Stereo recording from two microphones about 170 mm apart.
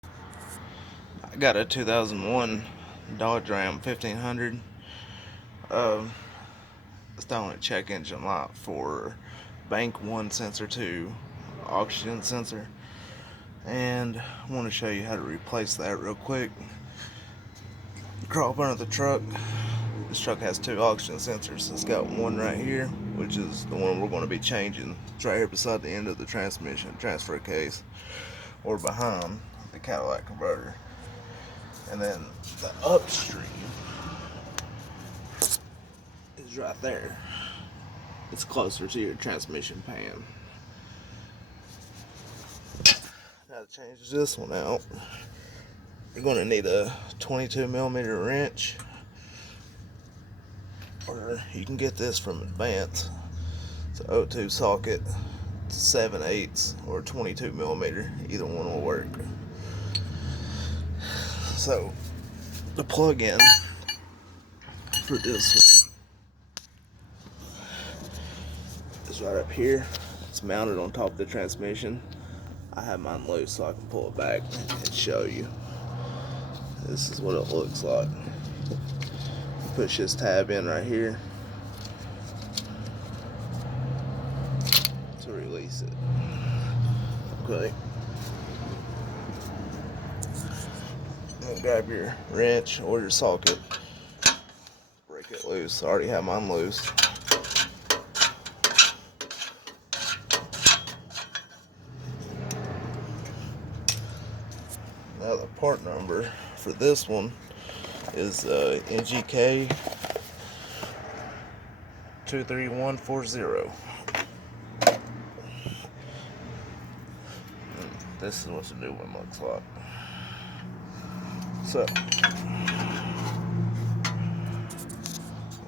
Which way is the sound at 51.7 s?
25° right (ahead or behind).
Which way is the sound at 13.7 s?
15° right (ahead or behind).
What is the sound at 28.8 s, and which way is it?
Speech, 20° left (ahead or behind).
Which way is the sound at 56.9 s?
25° right (ahead or behind).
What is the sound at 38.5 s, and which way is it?
Speech, 30° right (ahead or behind).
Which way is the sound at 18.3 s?
15° right (ahead or behind).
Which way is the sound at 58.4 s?
35° right (ahead or behind).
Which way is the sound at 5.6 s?
15° right (ahead or behind).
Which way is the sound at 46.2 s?
45° right (ahead or behind).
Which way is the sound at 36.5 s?
25° right (ahead or behind).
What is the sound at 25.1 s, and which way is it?
Speech, 20° right (ahead or behind).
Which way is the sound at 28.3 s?
5° left (ahead or behind).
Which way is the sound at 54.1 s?
20° right (ahead or behind).